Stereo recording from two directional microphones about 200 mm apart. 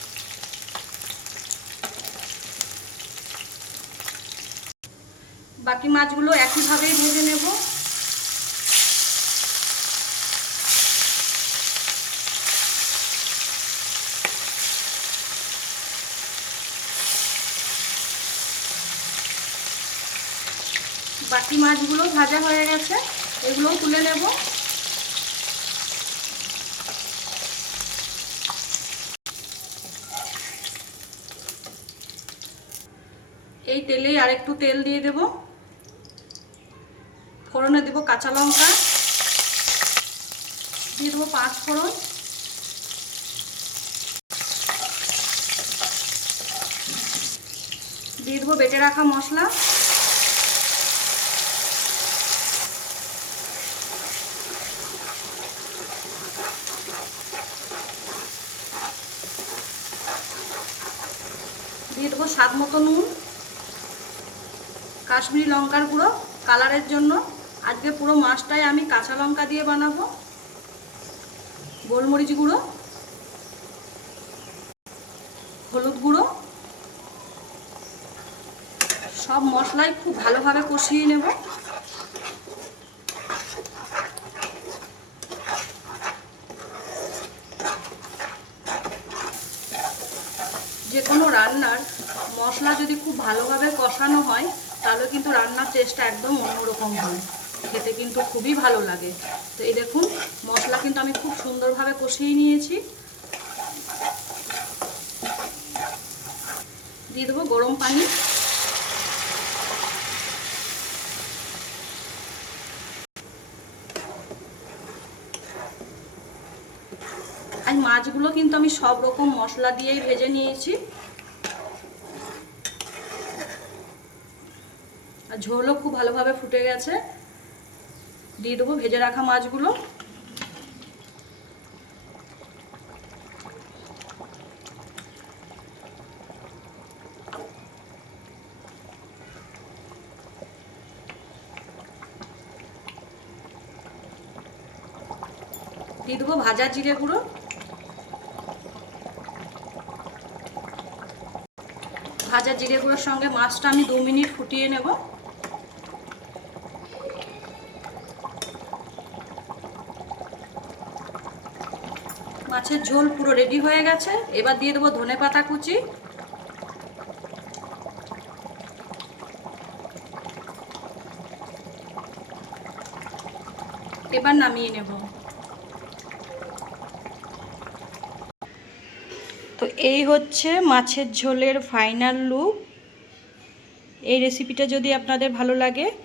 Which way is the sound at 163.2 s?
60° left (ahead or behind).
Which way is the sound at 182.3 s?
5° left (ahead or behind).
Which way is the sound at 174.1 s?
60° left (ahead or behind).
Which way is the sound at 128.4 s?
60° left (ahead or behind).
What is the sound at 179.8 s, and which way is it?
A woman's voice, 10° right (ahead or behind).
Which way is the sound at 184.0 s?
5° right (ahead or behind).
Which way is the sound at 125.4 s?
55° left (ahead or behind).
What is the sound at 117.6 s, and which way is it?
A woman's voice, 60° left (ahead or behind).